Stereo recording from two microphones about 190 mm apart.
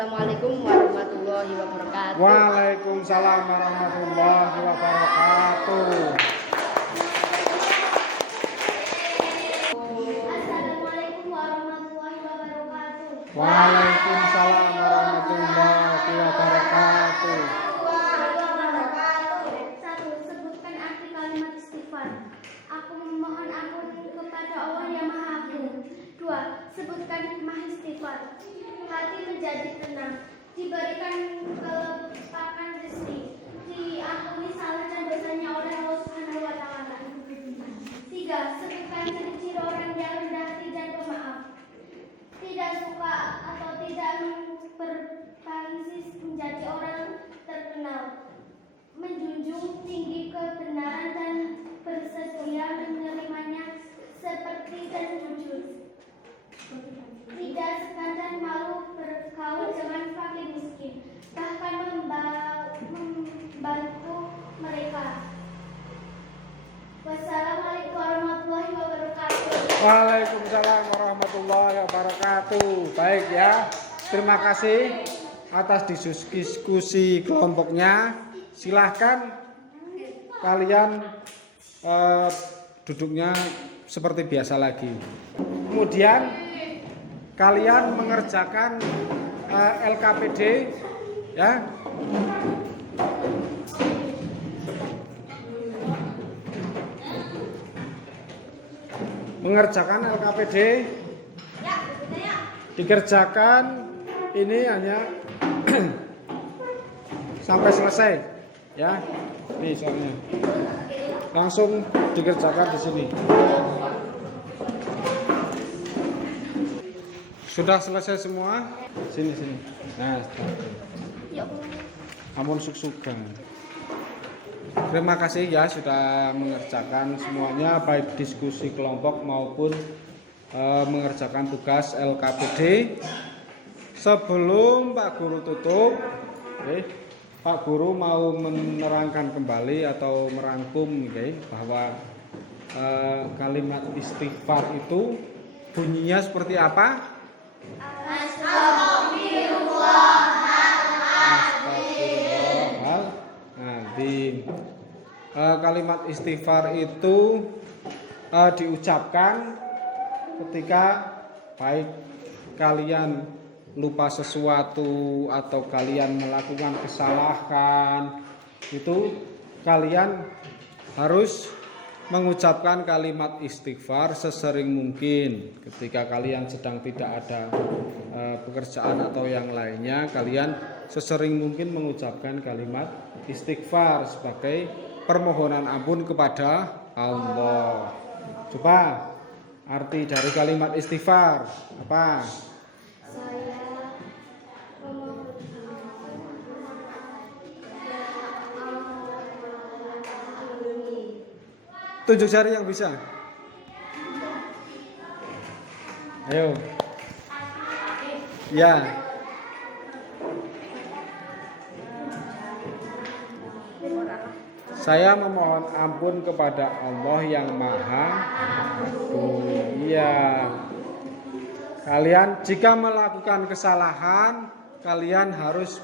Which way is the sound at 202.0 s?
60° left (ahead or behind).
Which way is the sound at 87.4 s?
55° left (ahead or behind).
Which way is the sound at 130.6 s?
55° left (ahead or behind).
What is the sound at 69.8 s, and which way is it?
Speech, 50° left (ahead or behind).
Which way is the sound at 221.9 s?
55° left (ahead or behind).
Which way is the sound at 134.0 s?
60° left (ahead or behind).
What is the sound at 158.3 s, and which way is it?
Speech, 55° left (ahead or behind).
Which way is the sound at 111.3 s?
40° left (ahead or behind).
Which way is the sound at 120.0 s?
40° left (ahead or behind).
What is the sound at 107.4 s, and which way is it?
A man's voice, 50° left (ahead or behind).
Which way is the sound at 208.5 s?
70° left (ahead or behind).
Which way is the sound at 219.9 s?
55° left (ahead or behind).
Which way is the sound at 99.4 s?
55° left (ahead or behind).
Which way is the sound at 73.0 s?
55° left (ahead or behind).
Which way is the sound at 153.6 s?
55° left (ahead or behind).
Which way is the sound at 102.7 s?
45° left (ahead or behind).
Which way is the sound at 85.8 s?
45° left (ahead or behind).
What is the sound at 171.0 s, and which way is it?
A man's voice, 60° left (ahead or behind).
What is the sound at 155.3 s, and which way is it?
A man's voice, 55° left (ahead or behind).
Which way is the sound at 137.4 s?
45° left (ahead or behind).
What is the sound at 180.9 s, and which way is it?
A man's voice, 65° left (ahead or behind).